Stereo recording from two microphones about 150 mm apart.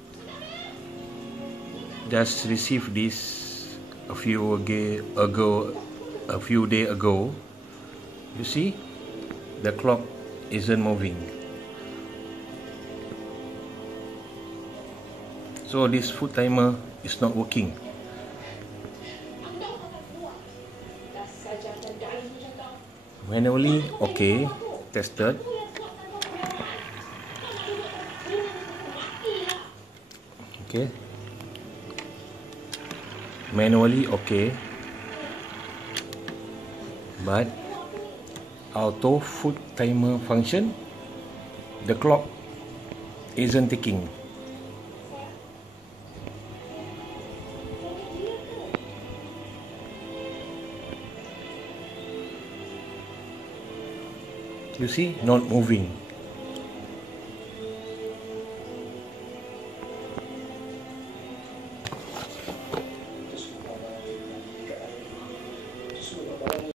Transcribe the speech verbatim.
Just received this a few ago, a few days ago. You see, the clock isn't moving. So this food timer is not working. Manually, okay, tested. Okay. Manually, okay. But auto food timer function, the clock isn't ticking. You see, not moving.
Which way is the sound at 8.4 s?
10° left (ahead or behind).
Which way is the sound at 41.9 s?
10° left (ahead or behind).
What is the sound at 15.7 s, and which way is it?
Speech, 10° left (ahead or behind).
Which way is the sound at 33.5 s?
5° left (ahead or behind).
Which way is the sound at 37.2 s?
5° left (ahead or behind).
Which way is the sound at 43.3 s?
10° left (ahead or behind).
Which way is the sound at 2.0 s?
10° left (ahead or behind).